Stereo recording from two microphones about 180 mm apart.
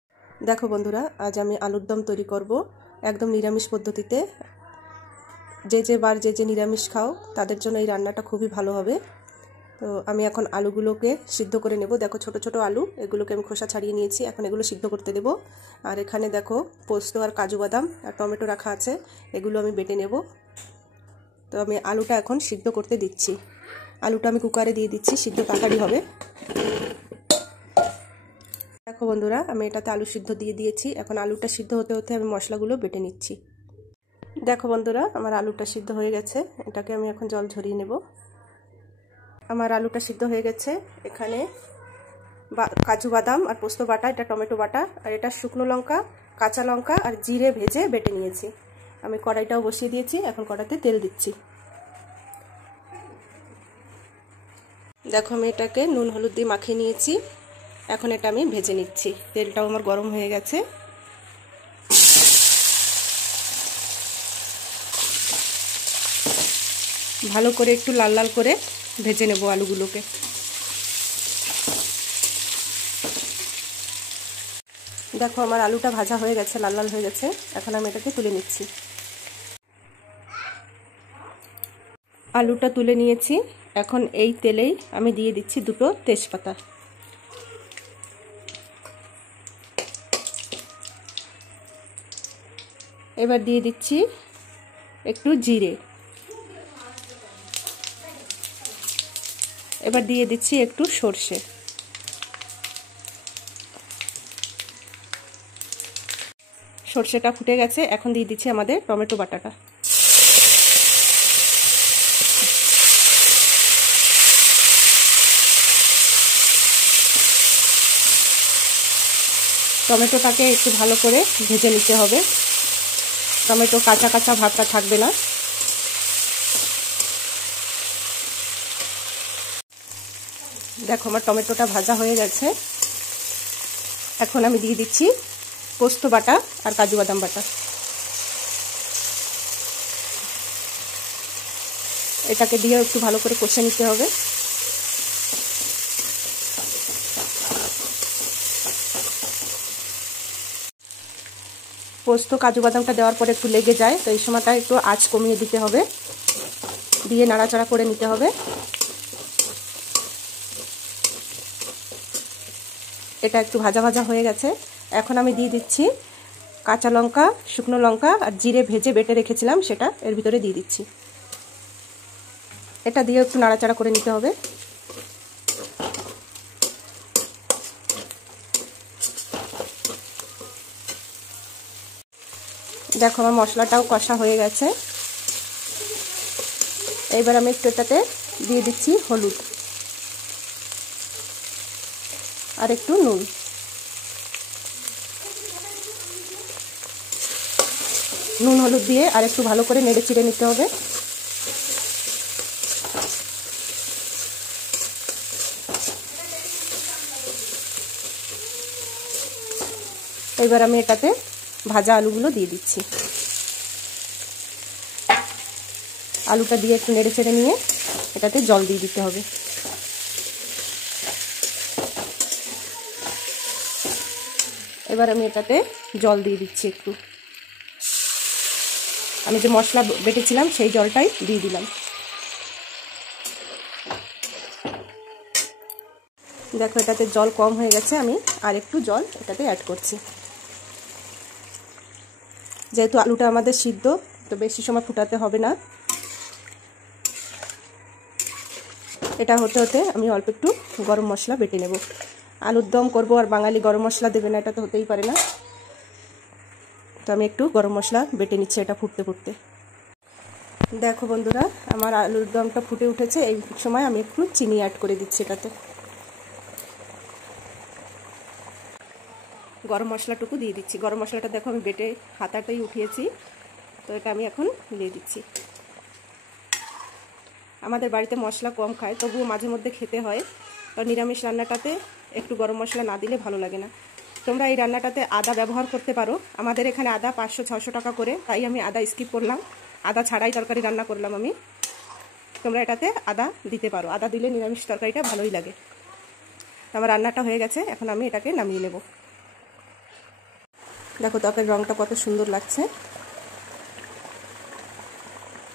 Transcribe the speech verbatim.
देखो बंधुरा आज आमी आलुर दम तैरी करब एकदम निरामिष पद्धतिते। जे जे बार जे जे निरामिष खाओ तादेर जोन्नो एई रान्नाटा खूबई भालो होबे। तो आमी एखन आलुगुलोके सिद्ध करे नेब। देखो छोटो छोटो आलू एगुलोके आमी खोसा छाड़िए निएछि। एखन एगुलो सिद्ध करते देब। और एखाने देखो पोस्त और काजू बादाम और टमेटो रखा आछे, एगुलो आमी बेटे नेब। तो आमी आलूटा एखन सिद्ध करते दिচ্ছি। आलूटा आमी कुकारे दिए दिচ্ছি, सिद्ध ताड़ाताড়ি होबे। देखो बंधुरा आमी एटाते आलू सिद्ध दिए दिएछि। एखन आलूटा सिद्ध होते होते आमी मशलागुलो बेटे निচ্ছি। देखो बंधुरा आमार आलूटा सिद्ध हये गेছে, एटाके आमी एखन जल झरिয়ে नेब। आमार आलूटा सिद्ध हये गेছে। एखाने काजू बादाम और पोस्त बाटा, एटा टमेटो बाटा और एटा शुकनो लंका काँचा लंका और जिरे भेजे बेटे निয়েছি। आमी कड़ाईटाও बसिए दिয়েছি, এখন কড়াইতে তেল দিচ্ছি। देखो आमी एटाके নুন হলুদ দিয়ে মাখিয়ে নিয়েছি। এখন এটা আমি ভেজে নিচ্ছি। তেলটাও আমার গরম হয়ে গেছে। ভালো করে একটু লাল লাল করে ভেজে নেব আলুগুলোকে। দেখো আমার আলুটা ভাজা হয়ে গেছে, লাল লাল হয়ে গেছে। এখন আমি এটাকে তুলে নিচ্ছি। আলুটা তুলে নিয়েছি। এখন এই তেলেই আমি দিয়ে দিচ্ছি দুটো তেজপাতা। এবার দিয়ে দিচ্ছি একটু জিরে। এবার দিয়ে দিচ্ছি একটু সরষে। সরষেটা ফুটে গেছে, এখন দিয়ে দিচ্ছি আমাদের টমেটো বাটাটা। টমেটোটাকে একটু ভালো করে ভেজে নিতে হবে। টমেটো কাঁচা কাঁচা ভাবটা থাকবে না। দেখো আমার টমেটোটা ভাজা হয়ে গেছে। এখন আমি দিয়ে দিচ্ছি পোস্ত বাটা আর কাজু বাদাম বাটা। এটাকে দিয়ে একটু ভালো করে কষে নিতে হবে। পোস্ত কাজু বাদামটা দেওয়ার পরে একটু লেগে যায়, তো এই সময়টা একটু আঁচ কমিয়ে দিতে হবে, দিয়ে নাড়াচাড়া করে নিতে হবে। এটা একটু ভাজা ভাজা হয়ে গেছে। এখন আমি দিয়ে দিচ্ছি কাঁচা লঙ্কা শুকনো লঙ্কা আর জিরে ভেজে বেটে রেখেছিলাম, সেটা এর ভিতরে দিয়ে দিচ্ছি। এটা দিয়ে একটু নাড়াচাড়া করে নিতে হবে। দেখো আমার মশলাটাও কষা হয়ে গেছে। এইবার আমি একটু এটাতে দিয়ে দিচ্ছি হলুদ আর একটু নুন। নুন হলুদ দিয়ে আর একটু ভালো করে নেড়ে চিড়ে নিতে হবে। এবার আমি এটাতে ভাজা আলুগুলো দিয়ে দিচ্ছি। আলুটা দিয়ে একটু নেড়ে চেড়ে নিয়ে এটাতে জল দিয়ে দিতে হবে। এবার আমি এটাতে জল দিয়ে দিচ্ছি একটু। আমি যে মশলা বেটেছিলাম সেই জলটাই দিয়ে দিলাম। দেখো এটাতে জল কম হয়ে গেছে, আমি আর একটু জল এটাতে অ্যাড করছি। যেহেতু আলুটা আমাদের সিদ্ধ, তো বেশি সময় ফুটাতে হবে না। এটা হতে হতে আমি অল্প একটু গরম মশলা বেটে নেব। আলুর দম করব আর বাঙালি গরম মশলা দেবে না, এটা তো হতেই পারে না। তো আমি একটু গরম মশলা বেটে নিচ্ছি এটা ফুটতে ফুটতে। দেখো বন্ধুরা আমার আলুর দমটা ফুটে উঠেছে। এই সময় আমি একটু চিনি অ্যাড করে দিচ্ছি এটাতে। গরম মশলাটুকু দিয়ে দিচ্ছি। গরম মশলাটা দেখো আমি বেটে হাতাটাই উঠিয়েছি, তো এটা আমি এখন দিয়ে দিচ্ছি। আমাদের বাড়িতে মশলা কম খায়, তবুও মাঝে মধ্যে খেতে হয়। তো নিরামিষ রান্নাটাতে একটু গরম মশলা না দিলে ভালো লাগে না। তোমরা এই রান্নাটাতে আদা ব্যবহার করতে পারো। আমাদের এখানে আদা পাঁচশো ছশো টাকা করে, তাই আমি আদা স্কিপ করলাম। আদা ছাড়াই তরকারি রান্না করলাম আমি। তোমরা এটাতে আদা দিতে পারো, আদা দিলে নিরামিষ তরকারিটা ভালোই লাগে। আমার রান্নাটা হয়ে গেছে, এখন আমি এটাকে নামিয়ে নেব। দেখো তরকারির রঙটা কত সুন্দর লাগছে।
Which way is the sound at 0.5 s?
15° left (ahead or behind).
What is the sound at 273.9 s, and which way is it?
Speech, 20° left (ahead or behind).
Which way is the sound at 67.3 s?
25° left (ahead or behind).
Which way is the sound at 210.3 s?
15° left (ahead or behind).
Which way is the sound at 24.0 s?
20° left (ahead or behind).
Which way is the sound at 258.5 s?
15° left (ahead or behind).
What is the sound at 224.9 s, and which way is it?
Frying, 15° left (ahead or behind).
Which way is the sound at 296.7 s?
20° left (ahead or behind).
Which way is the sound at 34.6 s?
25° left (ahead or behind).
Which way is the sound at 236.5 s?
15° left (ahead or behind).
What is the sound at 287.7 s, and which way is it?
Speech, 20° left (ahead or behind).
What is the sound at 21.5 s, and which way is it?
Speech, 25° left (ahead or behind).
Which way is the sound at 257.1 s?
15° left (ahead or behind).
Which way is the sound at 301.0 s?
20° left (ahead or behind).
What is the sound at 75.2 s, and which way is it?
Speech, 10° left (ahead or behind).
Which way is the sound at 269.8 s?
20° left (ahead or behind).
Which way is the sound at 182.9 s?
5° left (ahead or behind).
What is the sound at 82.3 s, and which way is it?
Speech, 15° left (ahead or behind).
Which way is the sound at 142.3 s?
5° left (ahead or behind).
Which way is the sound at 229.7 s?
20° left (ahead or behind).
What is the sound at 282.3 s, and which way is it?
Speech, 15° left (ahead or behind).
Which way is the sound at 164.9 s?
10° left (ahead or behind).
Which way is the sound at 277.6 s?
20° left (ahead or behind).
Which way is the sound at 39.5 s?
15° left (ahead or behind).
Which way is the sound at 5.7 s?
20° left (ahead or behind).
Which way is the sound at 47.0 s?
15° left (ahead or behind).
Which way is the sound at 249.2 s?
15° left (ahead or behind).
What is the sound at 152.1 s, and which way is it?
Frying, 5° left (ahead or behind).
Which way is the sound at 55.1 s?
20° left (ahead or behind).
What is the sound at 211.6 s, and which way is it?
Stir, 10° left (ahead or behind).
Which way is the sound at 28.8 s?
10° left (ahead or behind).